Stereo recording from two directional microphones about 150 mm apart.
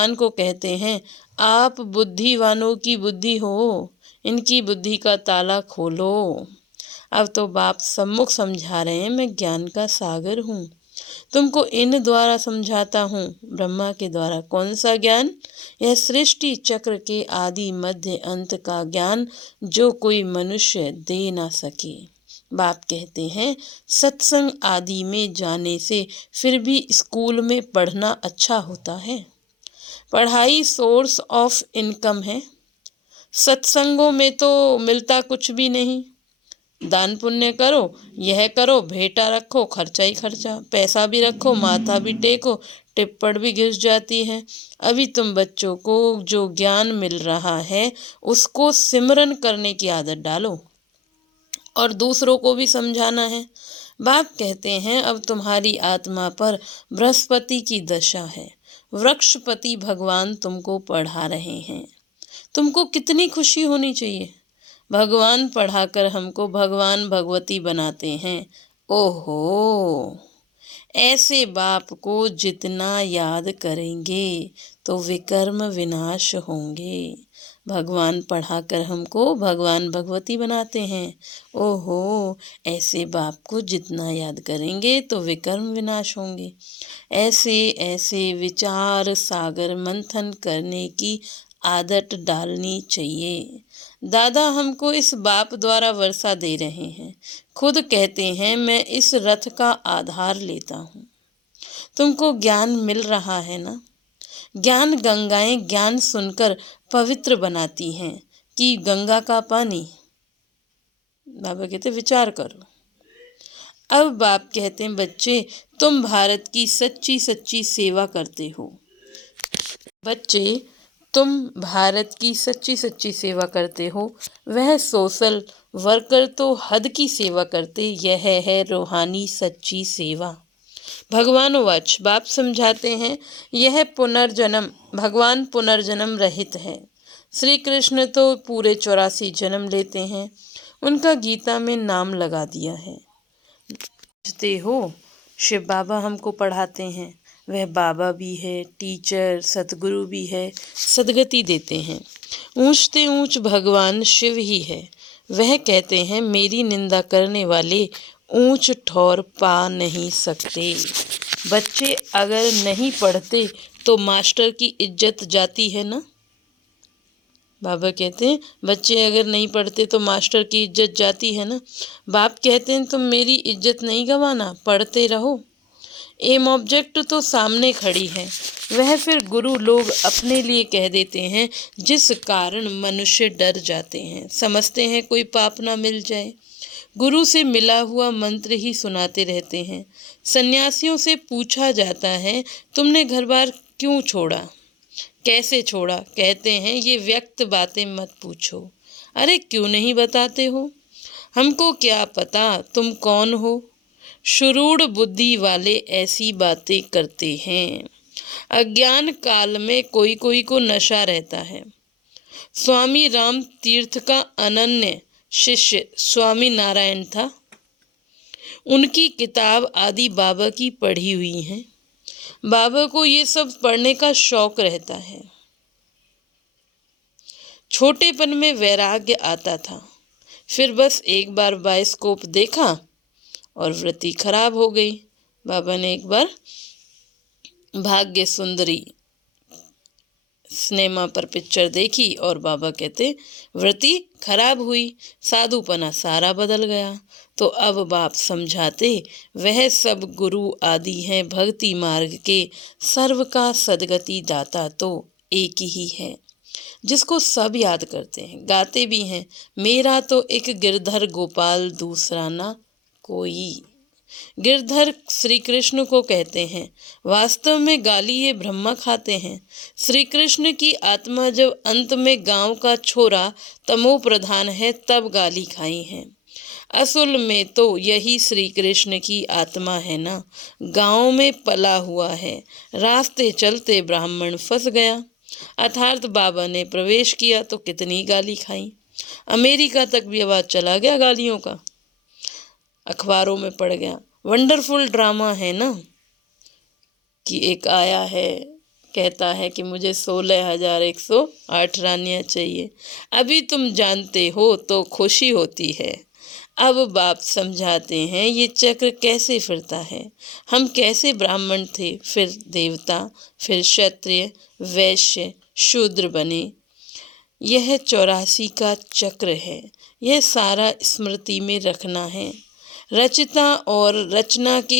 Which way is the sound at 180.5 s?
40° left (ahead or behind).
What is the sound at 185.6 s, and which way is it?
Speech, 55° left (ahead or behind).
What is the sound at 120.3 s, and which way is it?
A woman's voice, 25° left (ahead or behind).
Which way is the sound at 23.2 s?
45° left (ahead or behind).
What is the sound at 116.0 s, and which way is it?
Speech, 50° left (ahead or behind).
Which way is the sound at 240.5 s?
50° left (ahead or behind).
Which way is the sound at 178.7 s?
20° left (ahead or behind).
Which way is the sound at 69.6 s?
45° left (ahead or behind).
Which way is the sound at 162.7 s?
Centre (ahead or behind).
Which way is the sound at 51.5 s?
40° left (ahead or behind).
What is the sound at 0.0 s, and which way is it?
Speech, 45° left (ahead or behind).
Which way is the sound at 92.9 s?
45° left (ahead or behind).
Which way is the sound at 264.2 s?
50° left (ahead or behind).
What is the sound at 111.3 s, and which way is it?
Speech, 45° left (ahead or behind).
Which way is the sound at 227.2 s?
50° left (ahead or behind).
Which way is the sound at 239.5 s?
45° left (ahead or behind).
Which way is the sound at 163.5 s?
40° left (ahead or behind).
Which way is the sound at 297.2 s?
50° left (ahead or behind).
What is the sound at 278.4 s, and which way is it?
Speech, 55° left (ahead or behind).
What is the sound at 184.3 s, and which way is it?
Speech, 60° left (ahead or behind).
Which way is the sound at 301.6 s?
55° left (ahead or behind).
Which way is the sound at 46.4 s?
45° left (ahead or behind).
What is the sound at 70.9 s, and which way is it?
Speech, 50° left (ahead or behind).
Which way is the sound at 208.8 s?
60° left (ahead or behind).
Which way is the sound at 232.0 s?
45° left (ahead or behind).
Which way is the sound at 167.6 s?
40° left (ahead or behind).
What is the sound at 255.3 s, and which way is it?
Speech, 45° left (ahead or behind).